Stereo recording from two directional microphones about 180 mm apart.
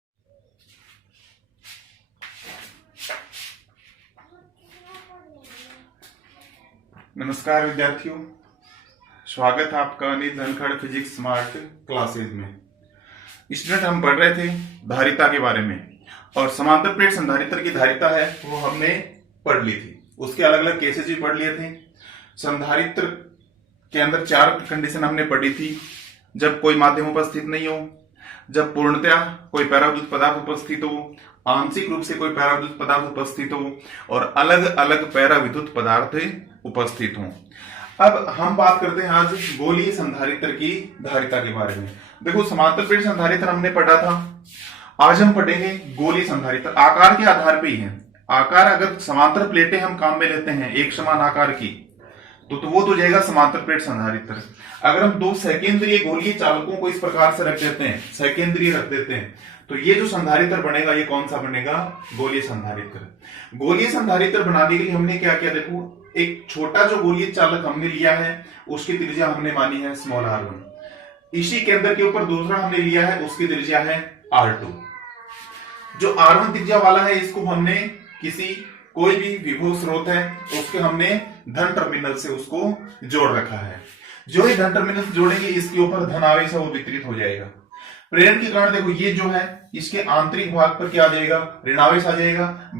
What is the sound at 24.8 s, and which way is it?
A man's voice, 10° left (ahead or behind).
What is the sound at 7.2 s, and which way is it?
Speech, 5° right (ahead or behind).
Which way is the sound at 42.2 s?
10° left (ahead or behind).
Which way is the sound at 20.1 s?
20° left (ahead or behind).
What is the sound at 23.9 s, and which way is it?
Speech, 20° left (ahead or behind).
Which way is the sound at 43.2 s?
Centre (ahead or behind).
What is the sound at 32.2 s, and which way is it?
A man's voice, 10° left (ahead or behind).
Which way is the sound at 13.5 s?
15° left (ahead or behind).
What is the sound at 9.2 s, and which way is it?
A man's voice, 10° right (ahead or behind).